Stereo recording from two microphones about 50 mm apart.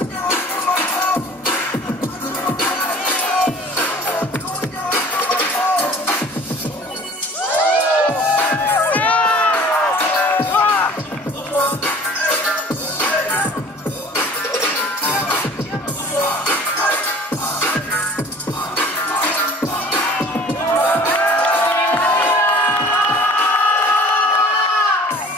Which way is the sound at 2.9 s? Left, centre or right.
Left.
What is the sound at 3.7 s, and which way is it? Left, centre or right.
Music, left.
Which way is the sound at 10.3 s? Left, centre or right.
Left.